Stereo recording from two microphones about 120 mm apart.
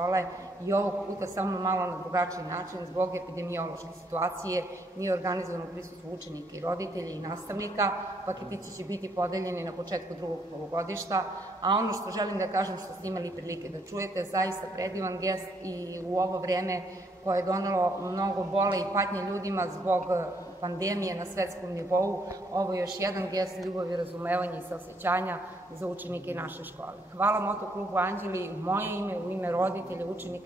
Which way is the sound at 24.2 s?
15° right (ahead or behind).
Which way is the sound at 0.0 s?
25° right (ahead or behind).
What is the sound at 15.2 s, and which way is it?
A man's voice, 30° right (ahead or behind).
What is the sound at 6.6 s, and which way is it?
A man's voice, 25° right (ahead or behind).